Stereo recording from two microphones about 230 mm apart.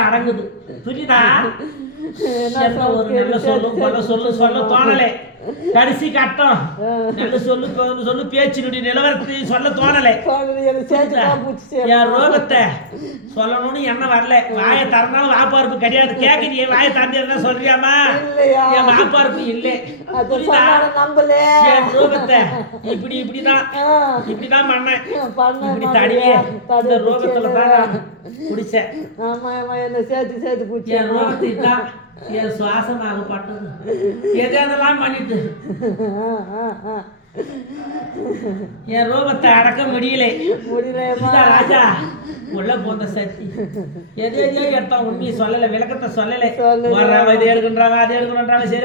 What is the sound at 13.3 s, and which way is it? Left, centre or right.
Speech, left.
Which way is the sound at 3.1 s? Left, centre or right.
Left.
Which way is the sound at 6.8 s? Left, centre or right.
Left.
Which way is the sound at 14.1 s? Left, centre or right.
Left.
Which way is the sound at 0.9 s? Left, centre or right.
Left.